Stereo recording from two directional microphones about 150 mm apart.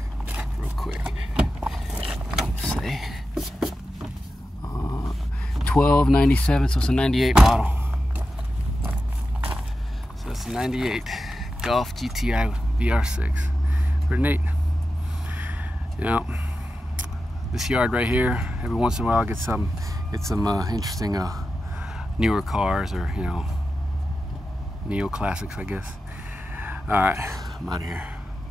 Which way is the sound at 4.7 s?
20° left (ahead or behind).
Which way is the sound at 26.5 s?
10° right (ahead or behind).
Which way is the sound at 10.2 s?
Centre (ahead or behind).